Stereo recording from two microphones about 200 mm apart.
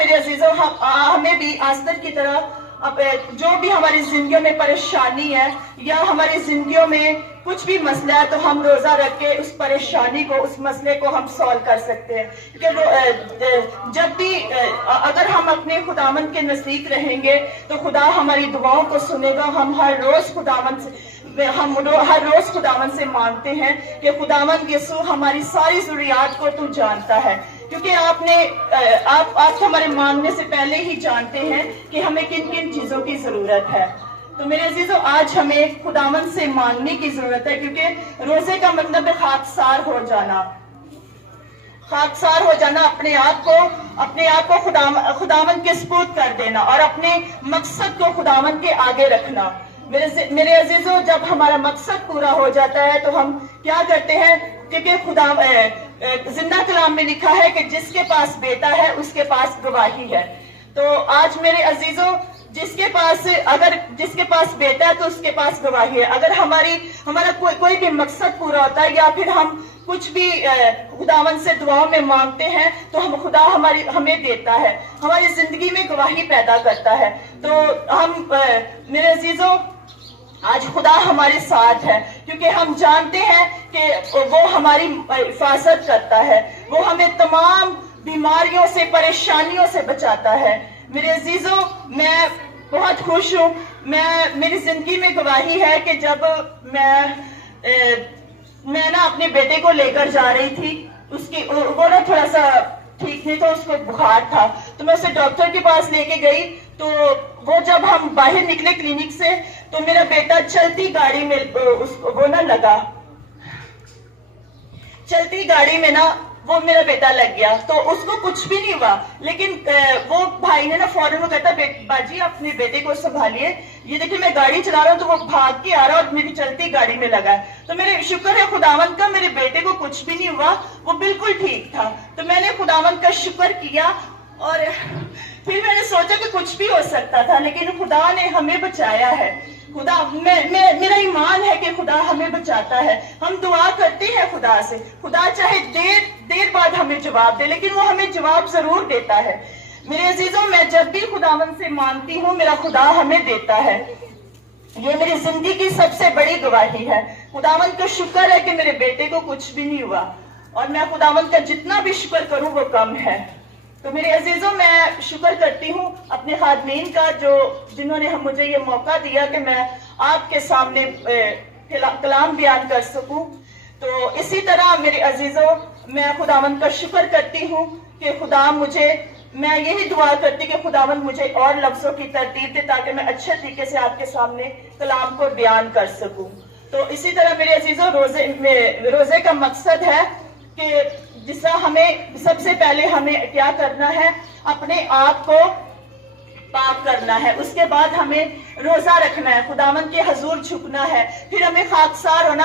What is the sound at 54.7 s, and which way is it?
A woman's voice, 15° right (ahead or behind).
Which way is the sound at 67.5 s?
15° right (ahead or behind).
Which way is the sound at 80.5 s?
15° right (ahead or behind).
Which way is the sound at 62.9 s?
20° right (ahead or behind).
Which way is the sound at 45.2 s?
15° right (ahead or behind).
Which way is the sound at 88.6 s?
20° right (ahead or behind).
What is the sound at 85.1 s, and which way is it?
A woman's voice, 15° right (ahead or behind).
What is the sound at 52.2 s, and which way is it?
A woman's voice, 20° right (ahead or behind).